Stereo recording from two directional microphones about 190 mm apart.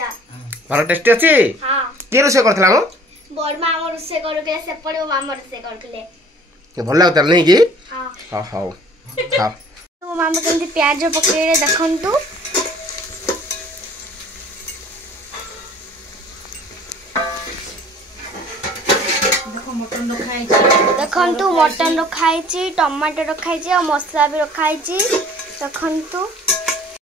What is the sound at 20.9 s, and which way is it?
A child's voice, centre (ahead or behind).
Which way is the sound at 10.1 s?
5° right (ahead or behind).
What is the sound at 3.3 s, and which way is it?
A woman's voice, 30° right (ahead or behind).